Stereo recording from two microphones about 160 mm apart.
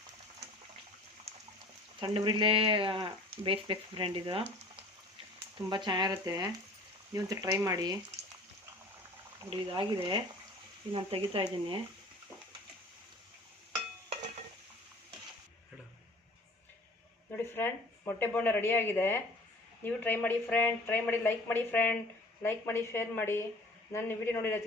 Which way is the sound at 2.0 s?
30° right (ahead or behind).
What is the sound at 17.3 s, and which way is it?
Speech, 15° left (ahead or behind).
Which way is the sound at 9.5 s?
30° right (ahead or behind).